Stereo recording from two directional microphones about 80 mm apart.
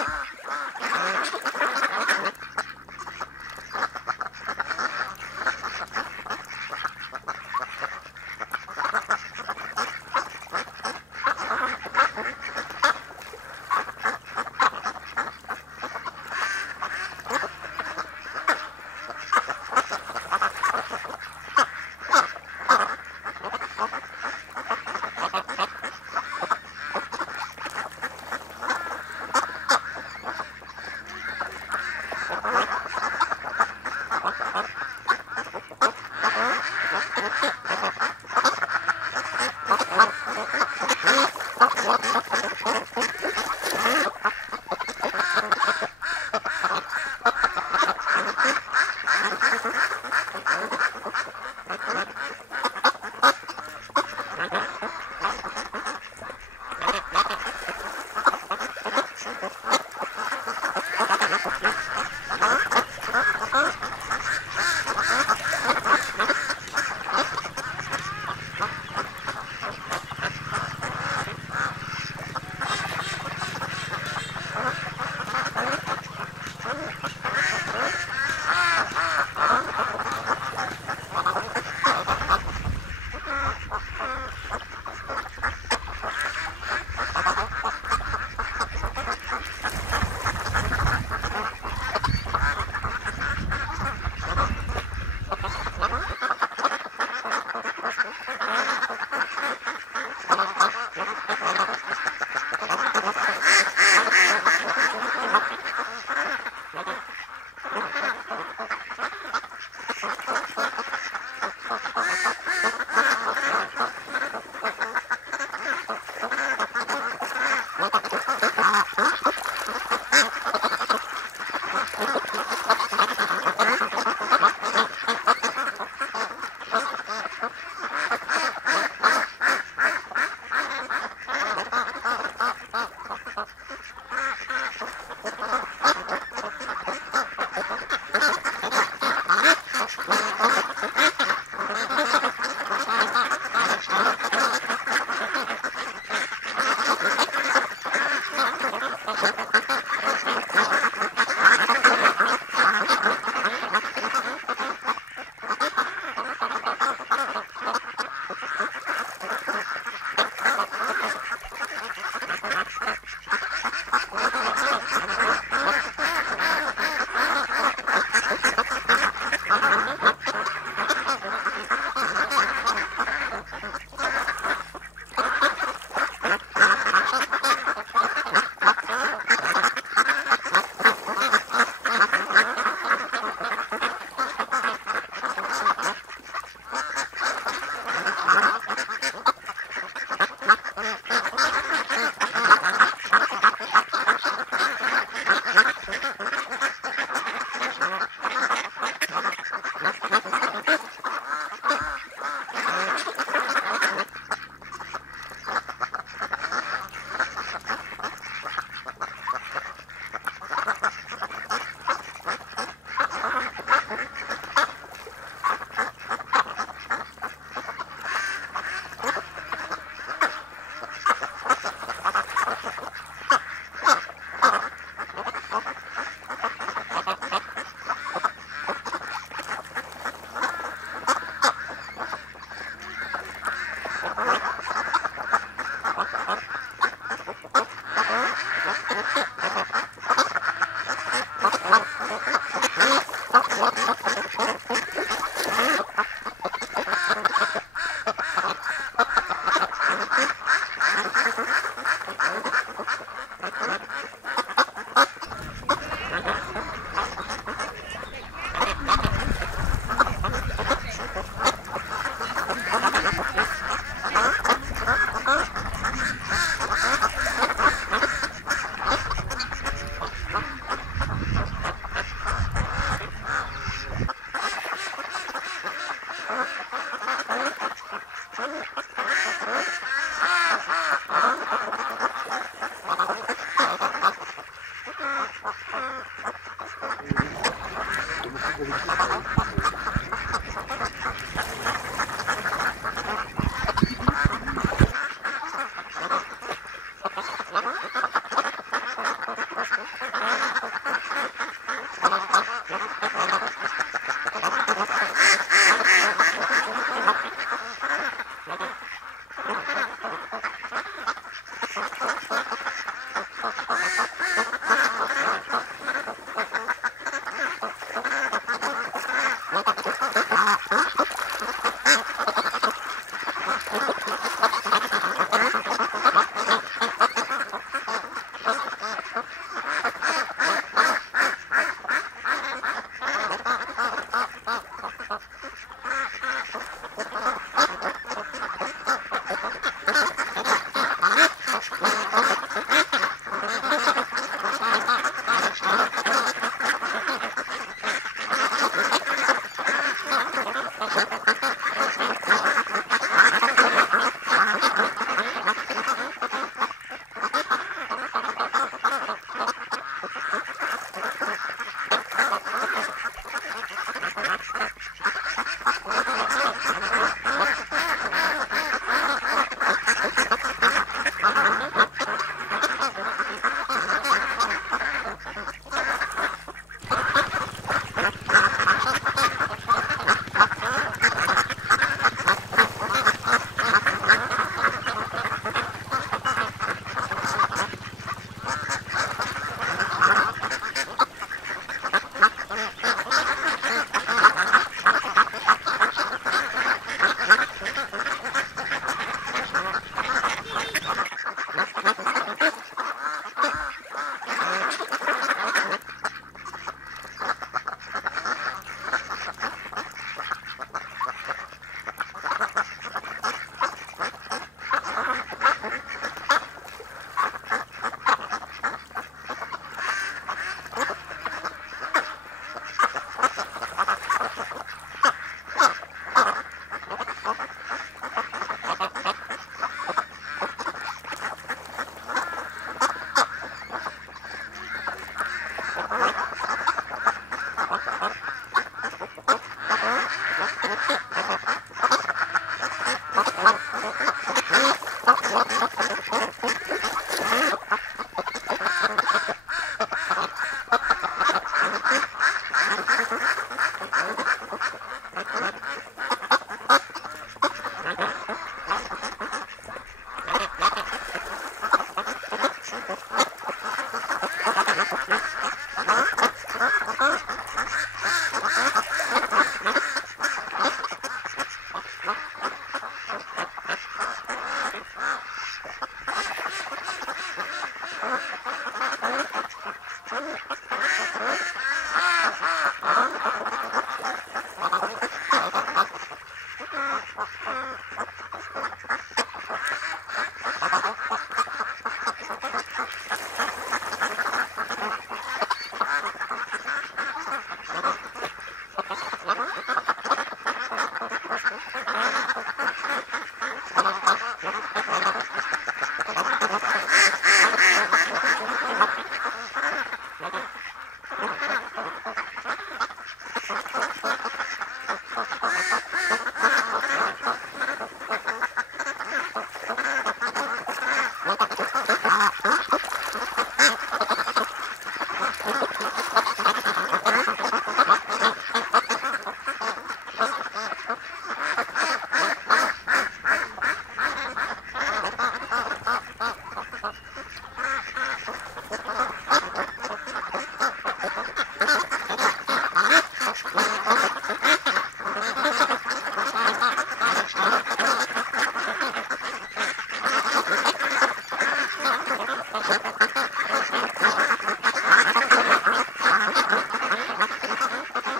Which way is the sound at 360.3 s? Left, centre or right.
Right.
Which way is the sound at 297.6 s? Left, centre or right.
Right.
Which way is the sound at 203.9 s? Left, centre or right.
Right.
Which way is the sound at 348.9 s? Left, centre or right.
Right.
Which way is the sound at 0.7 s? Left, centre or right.
Right.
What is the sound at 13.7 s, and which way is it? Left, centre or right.
Goose, right.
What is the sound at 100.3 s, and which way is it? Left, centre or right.
Duck, right.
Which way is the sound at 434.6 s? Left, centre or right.
Right.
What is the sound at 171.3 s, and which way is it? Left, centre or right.
Duck, right.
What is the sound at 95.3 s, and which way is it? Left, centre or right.
Goose, right.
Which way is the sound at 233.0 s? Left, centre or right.
Right.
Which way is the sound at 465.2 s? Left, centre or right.
Right.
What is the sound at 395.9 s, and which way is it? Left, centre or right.
Duck, right.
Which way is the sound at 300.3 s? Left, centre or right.
Right.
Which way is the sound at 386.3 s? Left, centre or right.
Right.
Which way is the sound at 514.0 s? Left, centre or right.
Right.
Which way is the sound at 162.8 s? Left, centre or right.
Right.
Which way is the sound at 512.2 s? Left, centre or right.
Centre.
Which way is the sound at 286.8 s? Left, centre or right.
Right.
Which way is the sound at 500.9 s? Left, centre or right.
Right.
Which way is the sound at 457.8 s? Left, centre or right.
Right.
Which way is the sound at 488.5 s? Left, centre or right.
Right.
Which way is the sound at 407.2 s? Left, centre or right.
Right.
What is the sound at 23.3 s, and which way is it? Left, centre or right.
Duck, right.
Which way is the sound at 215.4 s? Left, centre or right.
Right.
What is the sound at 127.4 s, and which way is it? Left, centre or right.
Duck, right.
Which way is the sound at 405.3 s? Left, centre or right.
Right.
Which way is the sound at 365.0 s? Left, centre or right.
Right.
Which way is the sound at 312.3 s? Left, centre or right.
Right.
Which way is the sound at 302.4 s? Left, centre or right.
Right.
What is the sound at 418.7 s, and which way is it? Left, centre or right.
Duck, right.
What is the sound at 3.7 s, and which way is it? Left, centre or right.
Duck, right.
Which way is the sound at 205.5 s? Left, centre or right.
Right.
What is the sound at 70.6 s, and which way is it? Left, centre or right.
Goose, right.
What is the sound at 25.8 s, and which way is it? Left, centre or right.
Goose, right.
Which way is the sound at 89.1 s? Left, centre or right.
Right.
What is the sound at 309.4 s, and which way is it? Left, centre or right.
Duck, right.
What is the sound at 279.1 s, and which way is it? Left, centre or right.
Duck, right.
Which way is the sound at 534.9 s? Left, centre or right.
Right.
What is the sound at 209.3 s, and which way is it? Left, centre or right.
Duck, right.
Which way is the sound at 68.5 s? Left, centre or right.
Right.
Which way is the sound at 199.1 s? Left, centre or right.
Right.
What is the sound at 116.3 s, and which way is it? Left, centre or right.
Duck, right.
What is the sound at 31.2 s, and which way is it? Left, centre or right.
Duck, right.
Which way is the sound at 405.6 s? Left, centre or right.
Right.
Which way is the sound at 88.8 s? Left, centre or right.
Right.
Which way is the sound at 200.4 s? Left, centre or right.
Right.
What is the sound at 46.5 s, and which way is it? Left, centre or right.
Duck, right.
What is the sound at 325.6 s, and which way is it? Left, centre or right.
Duck, right.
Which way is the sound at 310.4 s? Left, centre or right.
Centre.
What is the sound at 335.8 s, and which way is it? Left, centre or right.
Duck, right.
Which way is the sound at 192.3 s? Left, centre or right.
Right.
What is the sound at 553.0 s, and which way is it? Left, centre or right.
Duck, right.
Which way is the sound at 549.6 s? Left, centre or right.
Right.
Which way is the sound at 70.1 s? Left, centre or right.
Right.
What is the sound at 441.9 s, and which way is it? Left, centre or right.
Duck, right.